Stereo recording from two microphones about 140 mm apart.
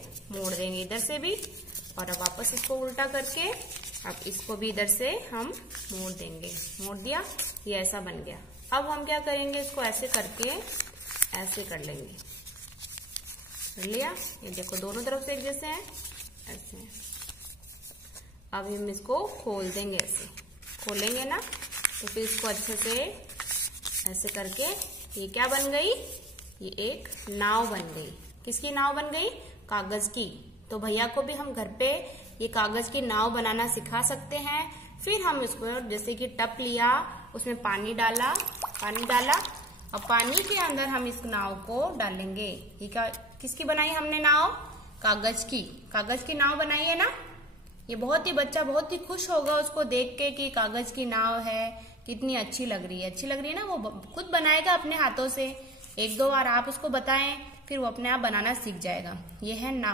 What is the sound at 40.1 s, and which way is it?
A woman's voice, 25° right (ahead or behind).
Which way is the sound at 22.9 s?
25° left (ahead or behind).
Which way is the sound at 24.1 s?
15° left (ahead or behind).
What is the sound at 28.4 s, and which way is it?
A woman's voice, 15° left (ahead or behind).